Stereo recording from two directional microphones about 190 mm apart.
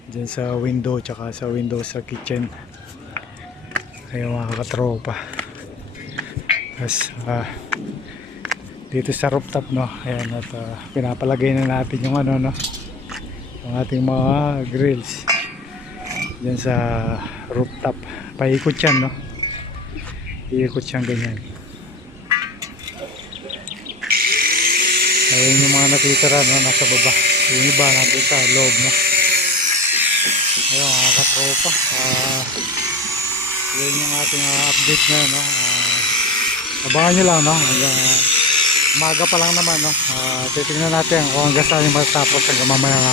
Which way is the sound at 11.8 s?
10° left (ahead or behind).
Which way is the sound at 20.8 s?
Centre (ahead or behind).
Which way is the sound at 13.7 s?
10° left (ahead or behind).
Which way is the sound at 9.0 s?
10° right (ahead or behind).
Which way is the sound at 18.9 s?
15° left (ahead or behind).